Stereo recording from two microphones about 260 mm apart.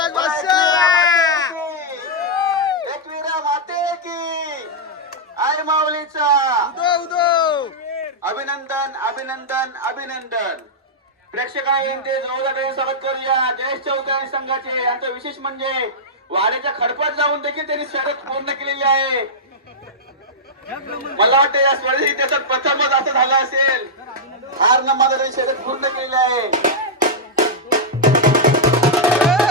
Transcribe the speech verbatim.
आई माऊलीचा अभिनंदन अभिनंदन अभिनंदन. प्रेक्षकांनी ते जोरदार स्वागत करूया जयेश चौधरी संघाचे. यांचं विशेष म्हणजे वाड्याच्या खडपात जाऊन देखील त्यांनी शर्यत पूर्ण केलेली आहे. मला वाटतं या स्पर्धेत इतिहासात प्रथमच असं झालं असेल. हार न मानणारी शर्यत पूर्ण केलेली आहे.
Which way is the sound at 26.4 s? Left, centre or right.
Right.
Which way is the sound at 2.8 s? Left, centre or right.
Centre.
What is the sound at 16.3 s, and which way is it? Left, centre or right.
Speech, right.